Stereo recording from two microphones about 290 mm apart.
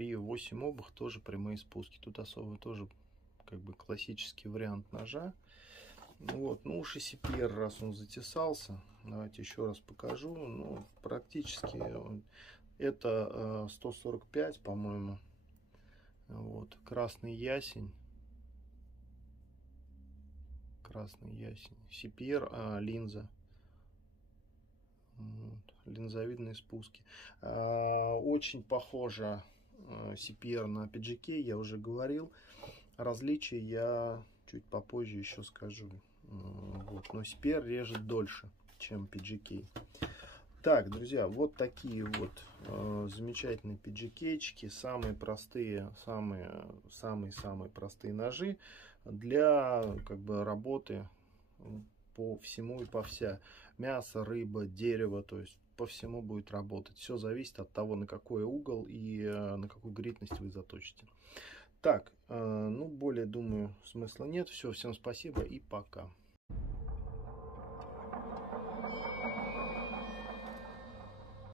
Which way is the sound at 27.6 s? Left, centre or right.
Left.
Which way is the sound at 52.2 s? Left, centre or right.
Centre.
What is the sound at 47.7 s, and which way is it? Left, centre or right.
Speech, centre.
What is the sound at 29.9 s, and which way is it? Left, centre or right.
Speech, centre.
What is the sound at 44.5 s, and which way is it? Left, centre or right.
Speech, centre.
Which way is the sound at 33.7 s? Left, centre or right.
Centre.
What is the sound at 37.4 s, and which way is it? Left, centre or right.
Speech, centre.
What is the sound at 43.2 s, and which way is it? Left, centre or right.
Speech, centre.